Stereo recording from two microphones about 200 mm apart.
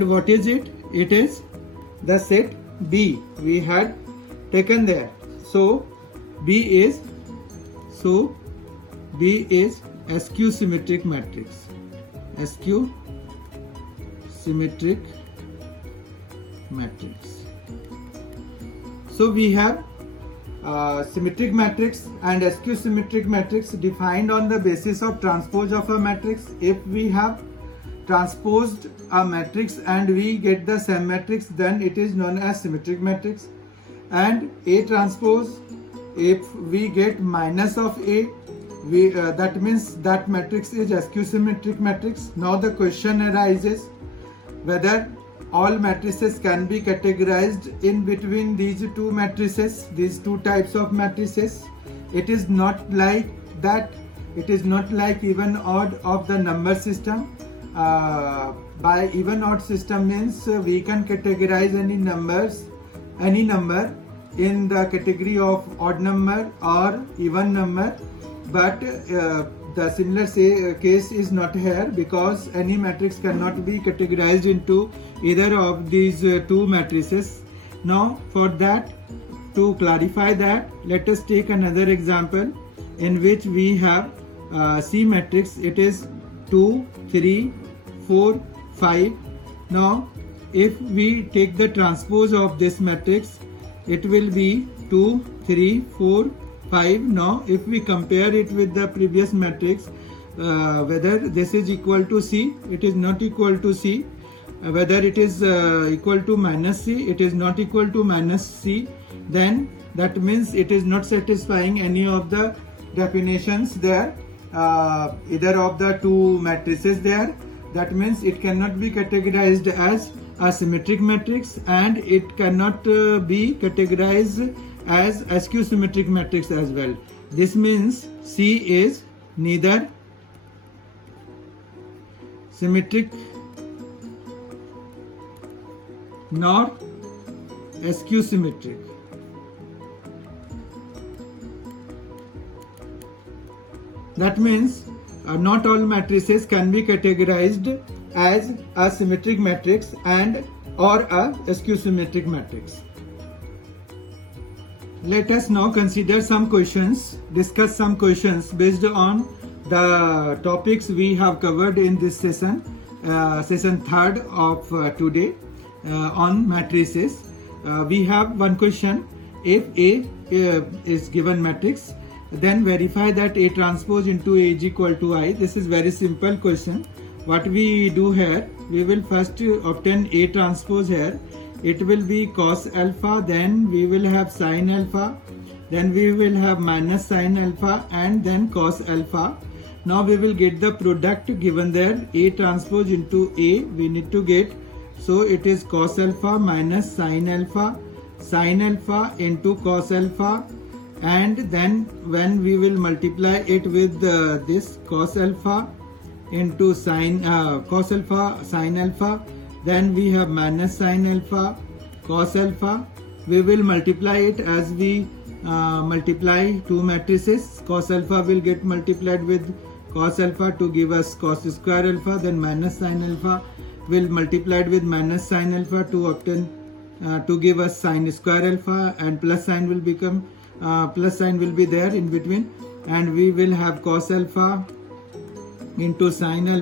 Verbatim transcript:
What is it? It is the set B we had taken there. So B is so B is skew symmetric matrix. Skew symmetric matrix. So we have uh, symmetric matrix and skew symmetric matrix defined on the basis of transpose of a matrix. If we have transposed a matrix and we get the same matrix, then it is known as symmetric matrix. And A transpose, if we get minus of A, we uh, that means that matrix is skew symmetric matrix. Now the question arises whether all matrices can be categorized in between these two matrices, these two types of matrices. It is not like that. It is not like even odd of the number system. Uh, by even odd system means uh, we can categorize any numbers, any number in the category of odd number or even number, but uh, the similar say, uh, case is not here, because any matrix cannot be categorized into either of these uh, two matrices. Now for that, to clarify that, let us take another example in which we have uh, C matrix. It is two, three, four, five. Now if we take the transpose of this matrix, it will be two, three, four, five. Now if we compare it with the previous matrix, uh, whether this is equal to C, it is not equal to C. Uh, whether it is uh, equal to minus C, it is not equal to minus C. Then that means it is not satisfying any of the definitions there, uh, either of the two matrices there. That means it cannot be categorized as a symmetric matrix, and it cannot uh, be categorized as skew symmetric matrix as well. This means C is neither symmetric nor skew symmetric. That means uh, not all matrices can be categorized as a symmetric matrix and or a skew symmetric matrix. Let us now consider some questions, discuss some questions based on the topics we have covered in this session, uh, session third of uh, today uh, on matrices. Uh, we have one question. If A uh, is given matrix, then verify that A transpose into A is equal to I. This is very simple question. What we do here, we will first obtain A transpose here. It will be cos alpha, then we will have sin alpha, then we will have minus sin alpha, and then cos alpha. Now we will get the product given there, A transpose into A we need to get. So it is cos alpha minus sin alpha, sin alpha into cos alpha, and then when we will multiply it with uh, this cos alpha into sin uh, cos alpha sin alpha, then we have minus sin alpha cos alpha. We will multiply it as we uh, multiply two matrices. Cos alpha will get multiplied with cos alpha to give us cos square alpha, then minus sin alpha will multiplied with minus sin alpha to obtain uh, to give us sin square alpha, and plus sign will become uh, plus sign will be there in between, and we will have cos alpha into sin alpha.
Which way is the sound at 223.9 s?
25° left (ahead or behind).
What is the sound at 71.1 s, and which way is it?
Speech, 20° left (ahead or behind).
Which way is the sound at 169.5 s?
30° left (ahead or behind).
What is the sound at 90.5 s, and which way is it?
Speech, 30° left (ahead or behind).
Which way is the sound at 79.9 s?
30° left (ahead or behind).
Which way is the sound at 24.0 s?
20° left (ahead or behind).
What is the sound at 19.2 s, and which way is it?
Speech, 30° left (ahead or behind).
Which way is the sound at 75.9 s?
30° left (ahead or behind).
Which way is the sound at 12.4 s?
30° left (ahead or behind).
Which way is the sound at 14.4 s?
30° left (ahead or behind).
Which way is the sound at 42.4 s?
25° left (ahead or behind).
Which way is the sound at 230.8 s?
30° left (ahead or behind).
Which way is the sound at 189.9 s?
30° left (ahead or behind).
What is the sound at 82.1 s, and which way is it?
Speech, 30° left (ahead or behind).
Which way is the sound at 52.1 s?
20° left (ahead or behind).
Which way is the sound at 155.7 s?
30° left (ahead or behind).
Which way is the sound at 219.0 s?
30° left (ahead or behind).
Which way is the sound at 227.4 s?
25° left (ahead or behind).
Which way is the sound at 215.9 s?
30° left (ahead or behind).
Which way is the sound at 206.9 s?
30° left (ahead or behind).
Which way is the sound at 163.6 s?
25° left (ahead or behind).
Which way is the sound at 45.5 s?
20° left (ahead or behind).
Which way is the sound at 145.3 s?
30° left (ahead or behind).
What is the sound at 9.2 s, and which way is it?
Speech, 30° left (ahead or behind).